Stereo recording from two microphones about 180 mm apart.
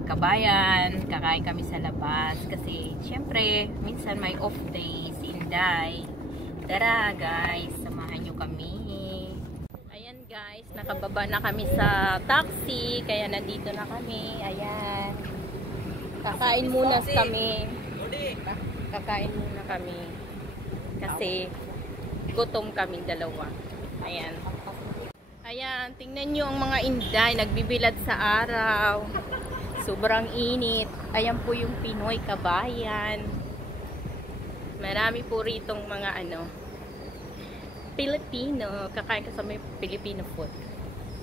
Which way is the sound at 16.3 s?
20° right (ahead or behind).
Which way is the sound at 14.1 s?
15° right (ahead or behind).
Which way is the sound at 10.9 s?
Centre (ahead or behind).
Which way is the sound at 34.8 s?
Centre (ahead or behind).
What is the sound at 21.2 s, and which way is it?
Speech, 10° left (ahead or behind).